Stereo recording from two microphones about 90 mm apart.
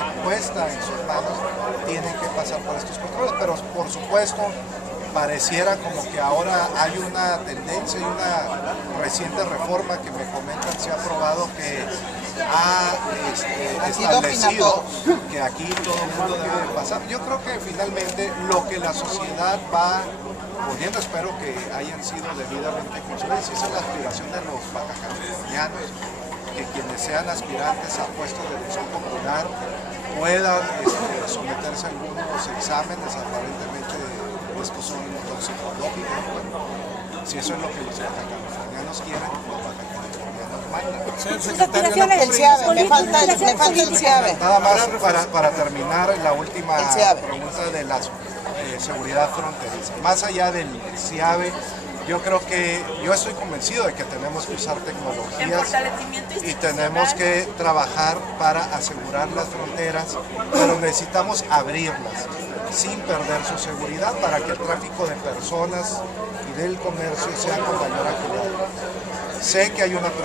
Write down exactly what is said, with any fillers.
Cuesta en sus manos, tienen que pasar por estos controles, pero por supuesto pareciera como que ahora hay una tendencia y una reciente reforma que me comentan se ha aprobado que ha este, establecido que aquí todo el mundo debe de pasar. Yo creo que finalmente lo que la sociedad va poniendo, espero que hayan sido debidamente consideradas, esa es la aspiración de los bajacalifornianos, que quienes sean aspirantes a puestos de elección popular puedan este, someterse a algunos exámenes, aparentemente estos son toxicológicos. Bueno, si eso es lo que los bajacalifornianos quieren, los bajacalifornianos mandan. Señor secretario, no el CIAVE, me falta, me falta el CIAVE. Nada más para, para terminar la última pregunta de la eh, seguridad fronteriza. Más allá del CIAVE, yo creo que, yo estoy convencido de que tenemos que usar tecnologías y tenemos que trabajar para asegurar las fronteras, pero necesitamos abrirlas sin perder su seguridad para que el tráfico de personas y del comercio sea con mayor agilidad. Sé que hay una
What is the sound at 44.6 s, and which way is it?
A man's voice, 5° right (ahead or behind).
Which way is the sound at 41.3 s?
Centre (ahead or behind).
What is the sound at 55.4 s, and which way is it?
Speech, 5° right (ahead or behind).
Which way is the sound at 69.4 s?
5° right (ahead or behind).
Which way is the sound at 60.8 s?
5° right (ahead or behind).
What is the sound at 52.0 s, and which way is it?
Speech, 5° right (ahead or behind).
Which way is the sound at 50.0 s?
5° right (ahead or behind).